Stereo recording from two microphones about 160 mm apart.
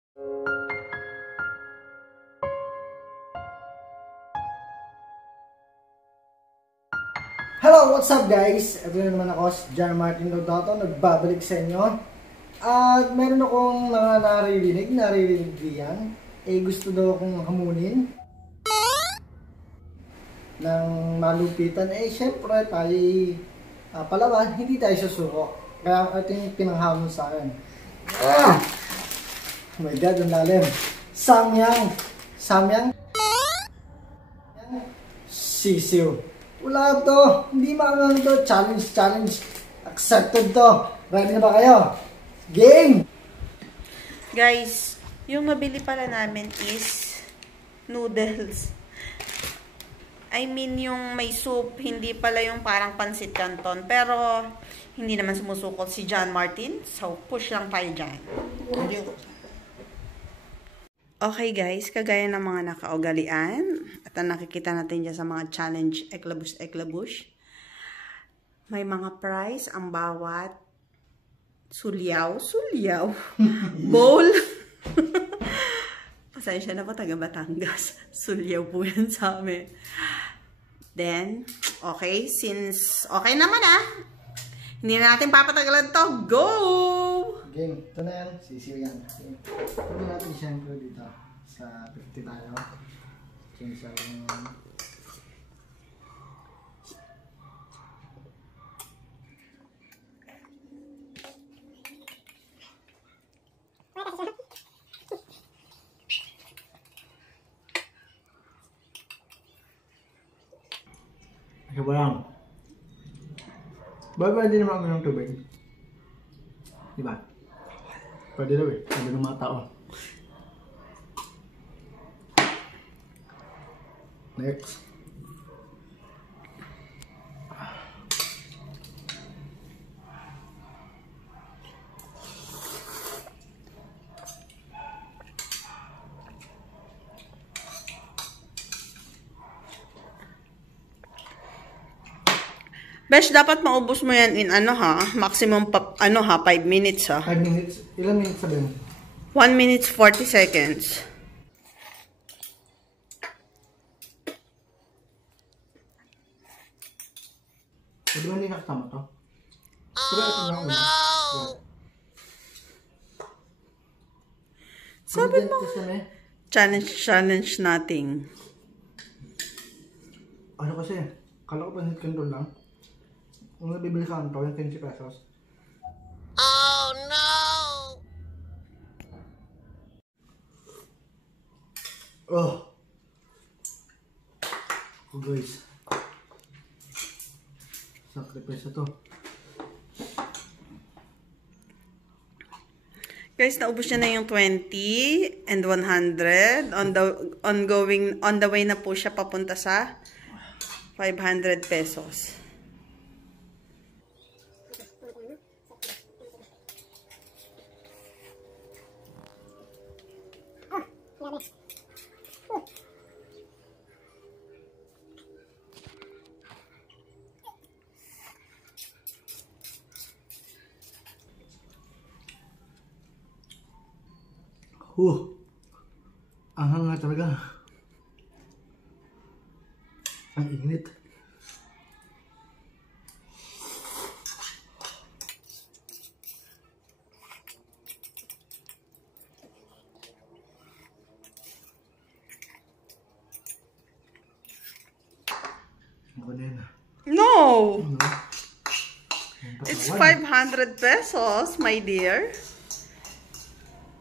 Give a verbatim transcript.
Hello, what's up guys? Ito na naman ako, si John Martin Lodato, nagbabalik sa inyo. At meron akong mga naririnig, naririnig diyan. Eh gusto daw akong hamunin ng malupitan. Eh syempre tayo uh, palawan, hindi tayo susuko. Kaya ito yung pinanghamon sa akin. Ah! Oh my god, ang lalim. Samyang! Samyang? Sisiw. Wala to, hindi maangang to. Challenge, challenge. Accepted to. Ready na ba kayo? Game! Guys, yung mabili pala namin is noodles. I mean, yung may soup, hindi pala yung parang pansit canton. Pero, hindi naman sumusukot si John Martin. So, push lang tayo dyan. Okay guys, kagaya ng mga nakaugalian at ang nakikita natin dyan sa mga challenge eklabus-eklabus, may mga prize ang bawat sulyaw, sulyaw, bowl. Pasensya na po, taga Batangas. Sulyaw po yan sa amin. Then, okay, since okay naman ah, hindi na natin papatagalan to. Go! Game. Ito na yan. Sisiw yan. Ito na natin siyempre dito. Sa fifty tayo. Change sa yung... Ano ba yan? Bye-bye din naman ng tubig. Diba? Pwede daw eh. Pwede ng mga tao. Next. Besh, dapat maubos mo yan in ano ha? Maximum pa, ano ha? five minutes ha? five minutes? Ilan minutes sabihin? one minute forty seconds. Pwede ba hindi nakasama to? Oh no! Sabi mo, challenge, challenge nating. Ano kasi? Kala ko pansit canton lang. Kung nabibili ka ito, yung twenty pesos. Oh no! Oh! Oh guys. Sacrifice ito. Guys, naubos niya na yung twenty and one hundred. On the, ongoing, on the way na po siya papunta sa five hundred pesos. Uh, ang hanga talaga. Ang init. Ako din. No! No. It's five hundred pesos, my dear.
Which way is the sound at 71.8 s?
15° right (ahead or behind).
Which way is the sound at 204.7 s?
5° left (ahead or behind).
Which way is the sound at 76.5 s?
10° right (ahead or behind).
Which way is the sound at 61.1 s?
5° right (ahead or behind).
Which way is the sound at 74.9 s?
10° right (ahead or behind).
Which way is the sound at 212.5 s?
Centre (ahead or behind).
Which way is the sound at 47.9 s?
15° left (ahead or behind).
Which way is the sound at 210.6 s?
5° left (ahead or behind).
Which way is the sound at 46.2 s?
10° left (ahead or behind).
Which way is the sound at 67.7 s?
10° right (ahead or behind).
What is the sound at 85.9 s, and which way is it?
A woman's voice, 15° right (ahead or behind).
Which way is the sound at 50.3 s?
10° left (ahead or behind).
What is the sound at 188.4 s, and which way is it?
Speech, centre (ahead or behind).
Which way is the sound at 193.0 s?
Centre (ahead or behind).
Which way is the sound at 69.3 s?
25° right (ahead or behind).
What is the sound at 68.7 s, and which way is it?
Speech, 20° right (ahead or behind).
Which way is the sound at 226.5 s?
5° left (ahead or behind).